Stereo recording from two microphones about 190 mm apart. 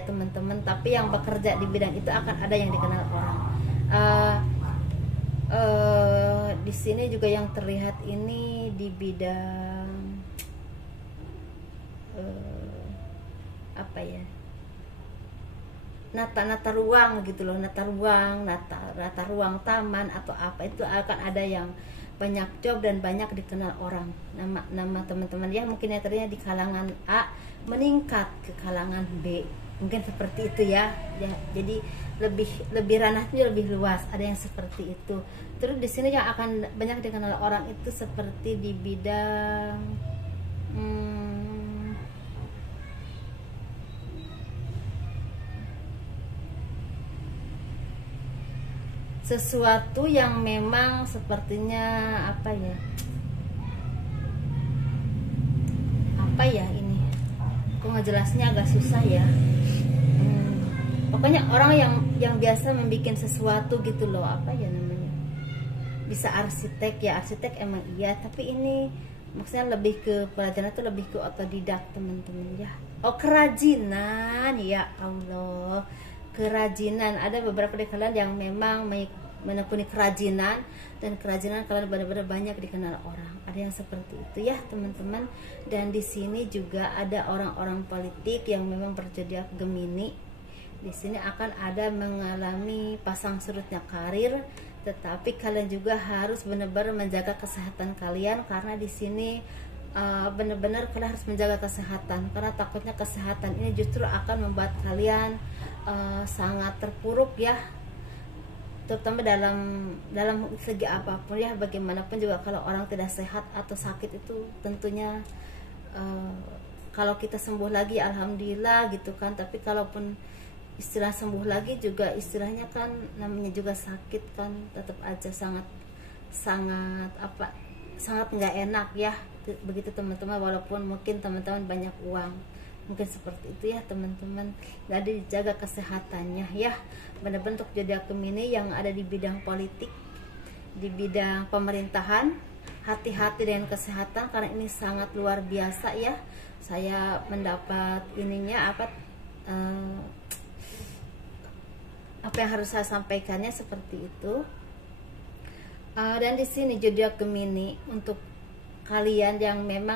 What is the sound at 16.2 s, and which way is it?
A woman's voice, 45° left (ahead or behind).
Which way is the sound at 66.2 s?
45° left (ahead or behind).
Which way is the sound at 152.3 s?
50° left (ahead or behind).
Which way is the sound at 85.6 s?
45° left (ahead or behind).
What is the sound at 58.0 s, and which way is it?
A woman's voice, 45° left (ahead or behind).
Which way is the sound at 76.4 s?
45° left (ahead or behind).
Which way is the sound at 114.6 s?
45° left (ahead or behind).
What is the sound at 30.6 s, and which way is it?
A woman's voice, 50° left (ahead or behind).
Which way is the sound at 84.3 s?
45° left (ahead or behind).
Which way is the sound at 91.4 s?
50° left (ahead or behind).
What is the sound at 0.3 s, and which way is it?
A woman's voice, 45° left (ahead or behind).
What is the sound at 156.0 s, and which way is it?
A woman's voice, 45° left (ahead or behind).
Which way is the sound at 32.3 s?
50° left (ahead or behind).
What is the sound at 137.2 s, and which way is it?
A woman's voice, 50° left (ahead or behind).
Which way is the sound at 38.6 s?
45° left (ahead or behind).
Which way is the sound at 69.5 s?
45° left (ahead or behind).